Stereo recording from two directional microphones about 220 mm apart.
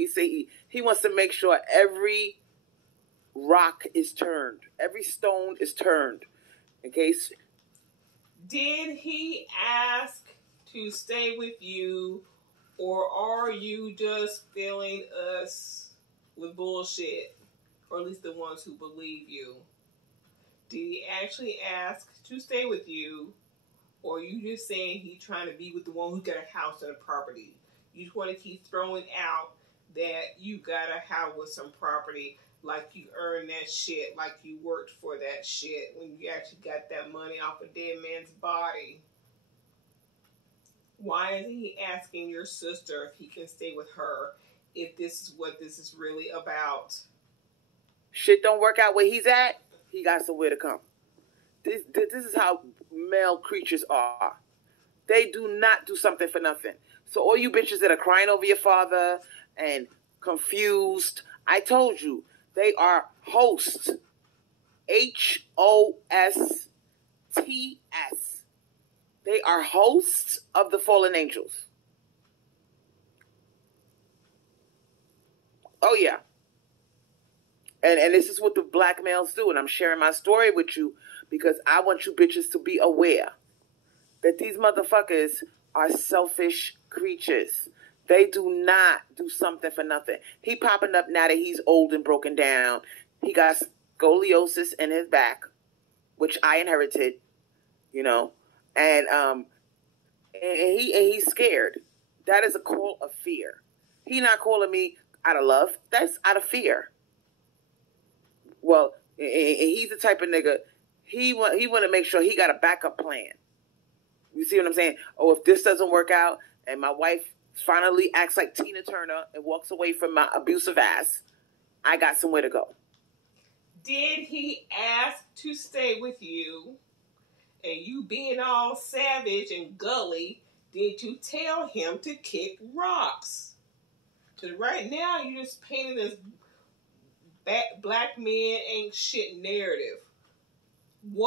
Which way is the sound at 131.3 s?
50° left (ahead or behind).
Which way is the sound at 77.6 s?
55° right (ahead or behind).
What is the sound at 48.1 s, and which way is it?
Speech, 50° right (ahead or behind).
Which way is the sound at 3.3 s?
50° right (ahead or behind).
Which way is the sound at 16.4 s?
50° left (ahead or behind).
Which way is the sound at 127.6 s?
50° left (ahead or behind).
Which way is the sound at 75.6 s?
50° right (ahead or behind).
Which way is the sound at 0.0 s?
50° right (ahead or behind).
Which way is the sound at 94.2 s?
50° right (ahead or behind).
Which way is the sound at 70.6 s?
50° right (ahead or behind).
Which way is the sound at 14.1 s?
50° left (ahead or behind).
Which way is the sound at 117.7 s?
50° right (ahead or behind).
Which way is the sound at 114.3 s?
50° right (ahead or behind).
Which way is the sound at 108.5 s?
50° right (ahead or behind).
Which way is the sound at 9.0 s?
50° left (ahead or behind).